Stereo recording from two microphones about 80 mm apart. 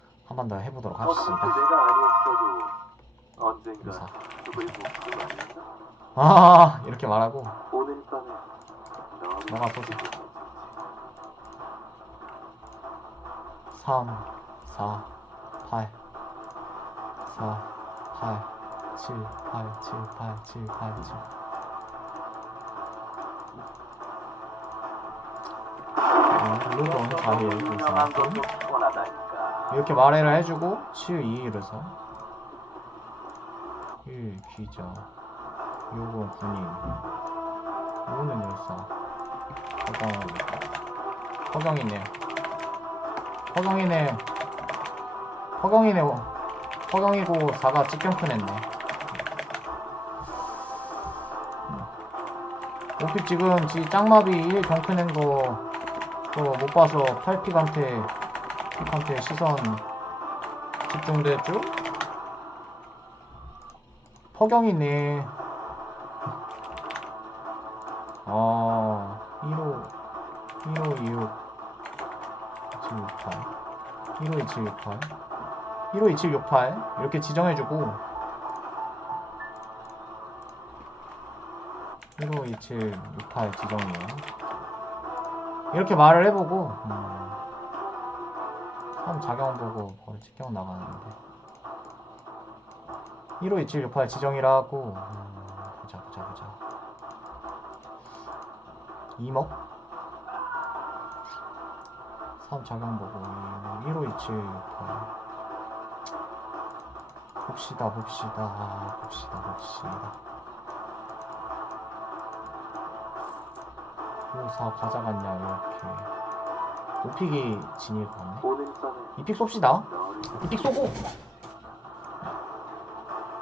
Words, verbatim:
한 번 더 해보도록 합시다. 내가 아니었어도 언젠가 누굴 목숨 아니었나? 아 이렇게 말하고 오늘 밤에 너가 쏘지. 삼, 사, 팔, 사, 팔, 칠, 팔, 칠, 팔, 칠, 팔, 칠. 물론 자리에 이렇게 말해를 해주고 칠, 이, 일에서 일, 기자 요건 군인 요거는 열사 허경 허경이네 허경이네 허경이네 허경이고 사가 찌경큰 했네. 오피 지금 지 짱마비 일 경큰 한거 또 못봐서 팔픽한테 픽한테 시선 집중됐죠? 허경이네. 아 일오 일오 이육 칠육팔 일오 이칠육팔 일오 이칠육팔 이렇게 지정해주고 일오 이칠육팔 지정이에요. 이렇게 말을 해보고 음, 삼 자경 보고 거의 직경 나가는데 일오 이칠육팔 지정이라고 음, 보자 보자 보자 이목 삼 자경 보고 일오 이칠육팔 봅시다 봅시다 봅시다 봅시다 오, 사 가져갔냐 이렇게 오픽이 진일 같네. 이픽 쏩시다. 이픽 쏘고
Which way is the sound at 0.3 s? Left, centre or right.
Centre.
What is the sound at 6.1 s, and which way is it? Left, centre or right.
Speech, centre.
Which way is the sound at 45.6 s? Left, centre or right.
Centre.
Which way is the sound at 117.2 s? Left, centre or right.
Centre.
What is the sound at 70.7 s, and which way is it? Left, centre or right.
Speech, centre.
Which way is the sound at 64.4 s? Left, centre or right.
Centre.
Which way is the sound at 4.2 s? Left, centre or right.
Centre.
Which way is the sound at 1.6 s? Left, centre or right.
Centre.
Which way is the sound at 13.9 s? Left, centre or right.
Centre.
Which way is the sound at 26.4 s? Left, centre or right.
Centre.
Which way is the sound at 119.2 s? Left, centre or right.
Centre.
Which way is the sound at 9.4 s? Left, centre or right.
Centre.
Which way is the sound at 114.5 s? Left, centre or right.
Centre.